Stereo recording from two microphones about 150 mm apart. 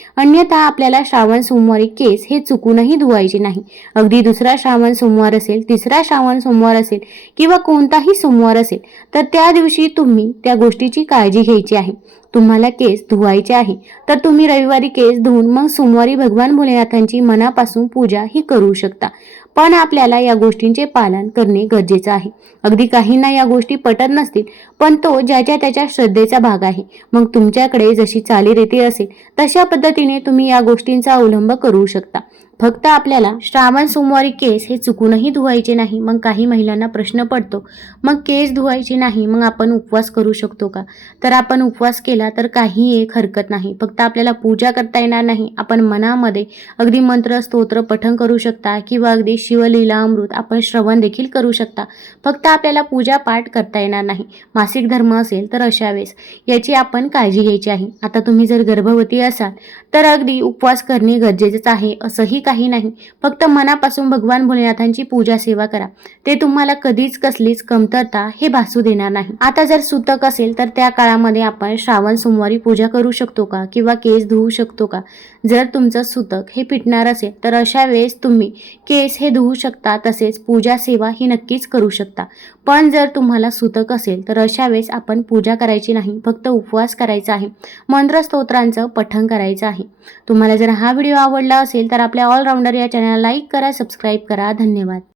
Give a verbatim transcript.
अन्यथा आपल्याला श्रावण सोमवारी केस हे चुकूनही धुवायचे नाही. अगदी दुसरा श्रावण सोमवार असेल, तिसरा श्रावण सोमवार असेल किंवा कोणताही सोमवार असेल तर त्या दिवशी तुम्ही त्या गोष्टीची काळजी घ्यायची आहे. तुम्हाला केस धुवायचे आहे तर तुम्ही रविवारी केस धुवून मग सोमवारी भगवान भोलेनाथांची मनापासून पूजा ही करू शकता. पण आपल्याला या गोष्टींचे पालन करणे गरजेचे आहे. अगदी काहींना या गोष्टी पटत नसतील, पण तो ज्याच्या त्याच्या श्रद्धेचा भाग आहे. मग तुमच्याकडे जशी चालीरीती असेल तशा पद्धतीने तुम्ही या गोष्टींचा अवलंब करू शकता. फक्त आपल्याला श्रावण सोमवारी केस हे चुकूनही धुवायचे नाही. मग काही महिलांना प्रश्न पडतो, मग केस धुवायचे नाही, मग आपण उपवास करू शकतो का? तर आपण उपवास केला तर काही एक हरकत नाही. फक्त आपल्याला पूजा करता येणार नाही. आपण मनामध्ये अगदी मंत्र स्तोत्र पठण करू शकता किंवा अगदी शिवलीला अमृत आपण श्रवण देखील करू शकता. फक्त आपल्याला पूजा पाठ करता येणार नाही. मासिक धर्म असेल तर अशा वेळेस याची आपण काळजी घ्यायची आहे. आता तुम्ही जर गर्भवती असाल तर अगदी उपवास करणे गरजेचेच आहे असंही काही नाही. फक्त मनापासून भगवान भोलेनाथांची पूजा सेवा करा. ते तुम्हाला कधीच कसलीच कमतरता हे भासू देणार नाही. आता जर सुतक असेल तर त्या काळामध्ये आपण श्रावण सोमवारी पूजा करू शकतो का किंवा केस धुवू शकतो का? जर तुमचं सुतक हे पिटणार असेल तर अशा वेळेस तुम्ही केस हे धुवू शकता, तसेच पूजा सेवा ही नक्कीच करू शकता. पण जर तुम्हाला सुतक असेल तर अशा वेळेस आपण पूजा करायची नाही. फक्त उपवास करायचा आहे. मंत्र स्तोत्रांचं पठण करायचं आहे. तुम्हाला जर हा व्हिडिओ आवडला असेल तर आपल्या ऑलराऊंडर या चॅनलला लाईक करा, सबस्क्राईब करा. धन्यवाद.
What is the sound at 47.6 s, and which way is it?
A woman's voice, 20° right (ahead or behind).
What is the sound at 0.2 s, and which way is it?
A woman's voice, 15° right (ahead or behind).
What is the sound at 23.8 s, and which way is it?
A woman's voice, 15° right (ahead or behind).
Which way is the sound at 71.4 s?
15° right (ahead or behind).